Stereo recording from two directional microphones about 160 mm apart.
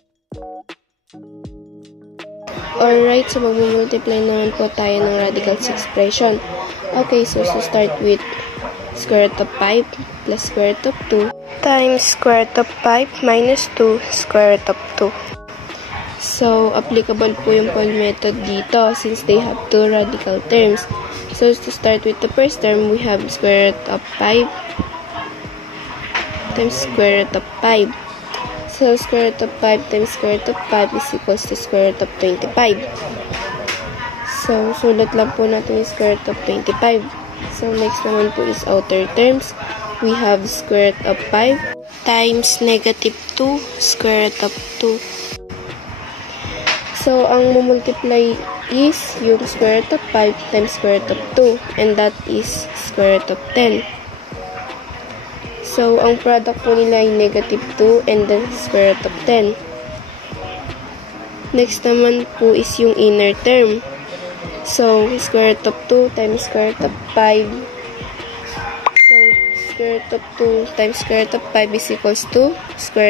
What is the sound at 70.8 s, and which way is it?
Speech, 50° left (ahead or behind).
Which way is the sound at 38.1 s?
40° left (ahead or behind).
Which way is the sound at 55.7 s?
40° left (ahead or behind).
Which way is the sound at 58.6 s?
45° left (ahead or behind).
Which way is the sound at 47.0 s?
40° left (ahead or behind).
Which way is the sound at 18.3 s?
40° left (ahead or behind).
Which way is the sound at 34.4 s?
40° left (ahead or behind).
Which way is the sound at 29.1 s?
35° left (ahead or behind).